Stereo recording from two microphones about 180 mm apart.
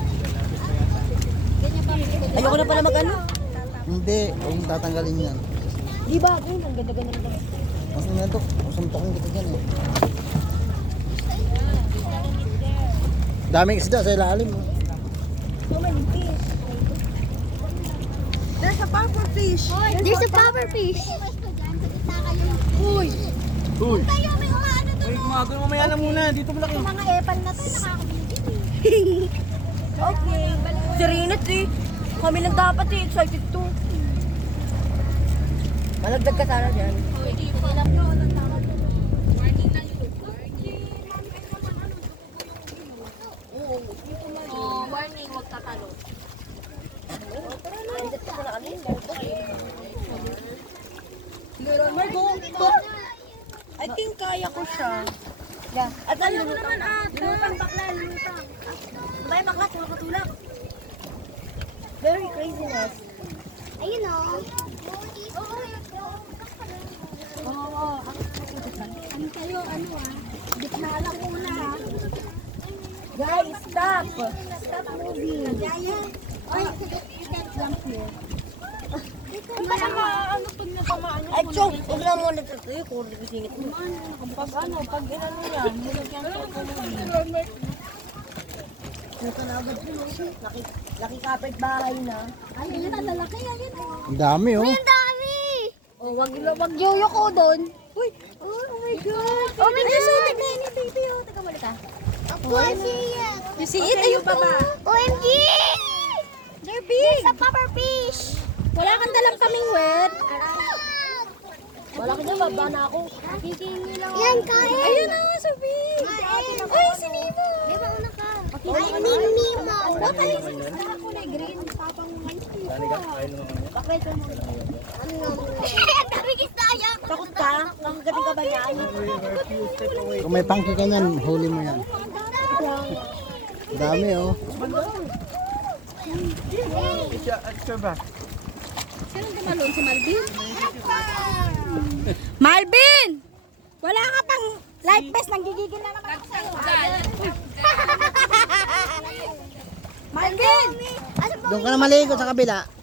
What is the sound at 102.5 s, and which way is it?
A child's voice, 35° left (ahead or behind).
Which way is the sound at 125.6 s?
55° right (ahead or behind).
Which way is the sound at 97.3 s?
60° left (ahead or behind).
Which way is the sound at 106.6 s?
45° left (ahead or behind).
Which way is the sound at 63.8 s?
45° right (ahead or behind).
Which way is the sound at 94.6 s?
60° right (ahead or behind).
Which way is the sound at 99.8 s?
50° left (ahead or behind).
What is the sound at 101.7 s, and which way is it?
Speech, 70° left (ahead or behind).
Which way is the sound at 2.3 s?
35° left (ahead or behind).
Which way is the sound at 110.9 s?
50° left (ahead or behind).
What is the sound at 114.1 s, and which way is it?
A child's voice, 45° left (ahead or behind).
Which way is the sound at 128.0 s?
35° right (ahead or behind).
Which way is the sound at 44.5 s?
25° right (ahead or behind).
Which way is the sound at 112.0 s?
30° right (ahead or behind).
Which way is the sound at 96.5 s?
30° left (ahead or behind).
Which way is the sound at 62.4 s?
45° right (ahead or behind).